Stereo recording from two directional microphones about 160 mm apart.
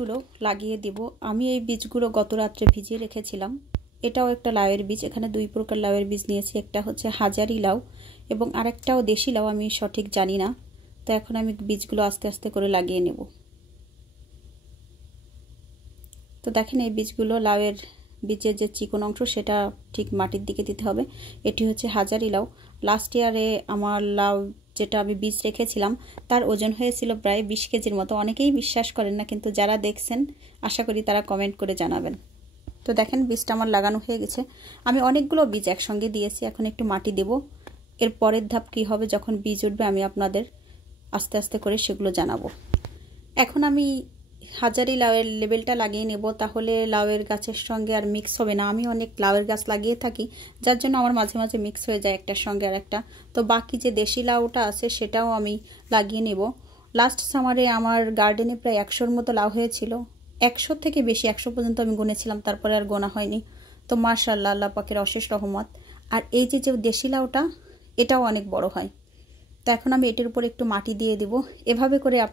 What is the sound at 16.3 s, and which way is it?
A woman's voice, 30° right (ahead or behind).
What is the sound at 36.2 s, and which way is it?
A woman's voice, 30° right (ahead or behind).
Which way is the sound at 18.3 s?
30° right (ahead or behind).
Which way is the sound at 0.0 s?
35° right (ahead or behind).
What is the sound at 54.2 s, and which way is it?
A woman's voice, 30° right (ahead or behind).